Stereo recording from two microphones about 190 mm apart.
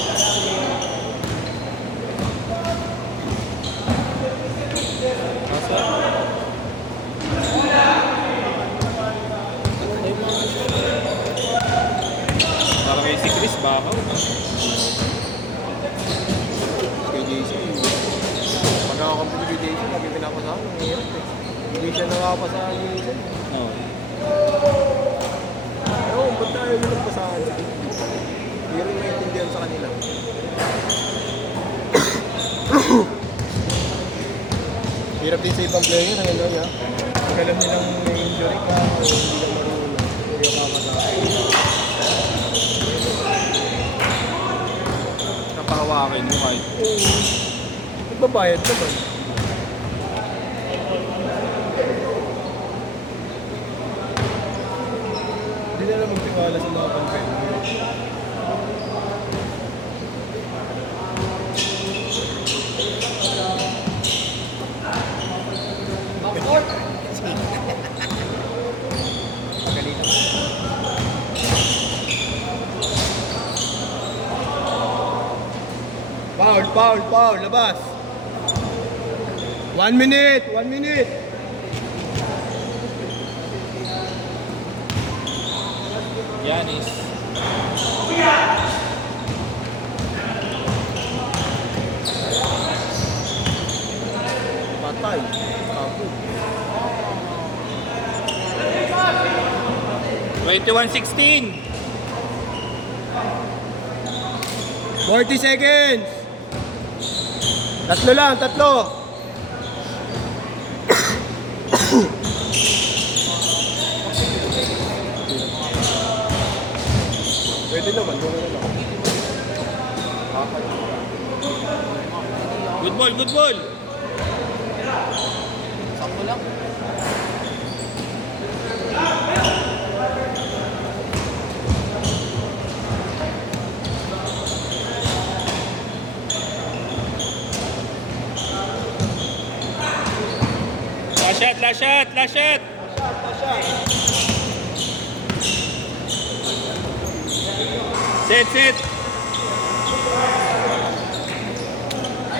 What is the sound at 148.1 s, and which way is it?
Basketball bounce, 50° left (ahead or behind).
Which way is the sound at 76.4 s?
60° right (ahead or behind).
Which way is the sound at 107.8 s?
10° right (ahead or behind).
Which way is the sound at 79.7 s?
65° right (ahead or behind).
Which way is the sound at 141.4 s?
35° right (ahead or behind).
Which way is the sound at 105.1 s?
65° right (ahead or behind).